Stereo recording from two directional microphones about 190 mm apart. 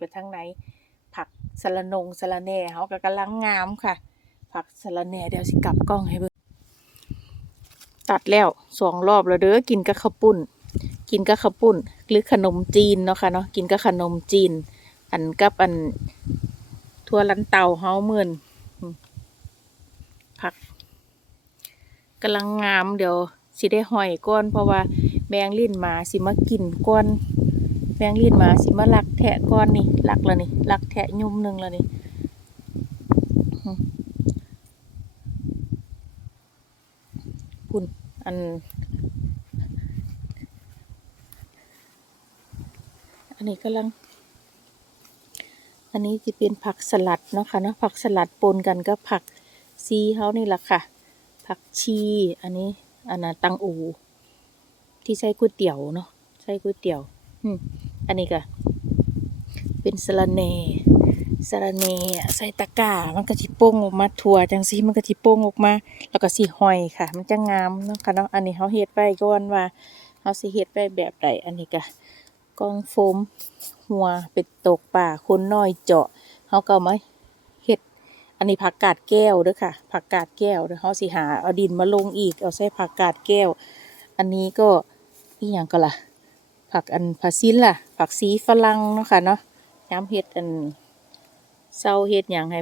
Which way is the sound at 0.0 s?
10° right (ahead or behind).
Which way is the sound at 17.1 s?
Centre (ahead or behind).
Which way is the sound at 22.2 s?
5° right (ahead or behind).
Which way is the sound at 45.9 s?
15° right (ahead or behind).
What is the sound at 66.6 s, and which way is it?
Speech, 10° right (ahead or behind).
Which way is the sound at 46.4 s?
20° right (ahead or behind).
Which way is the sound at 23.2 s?
Centre (ahead or behind).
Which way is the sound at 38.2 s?
15° right (ahead or behind).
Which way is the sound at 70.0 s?
15° right (ahead or behind).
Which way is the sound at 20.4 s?
Centre (ahead or behind).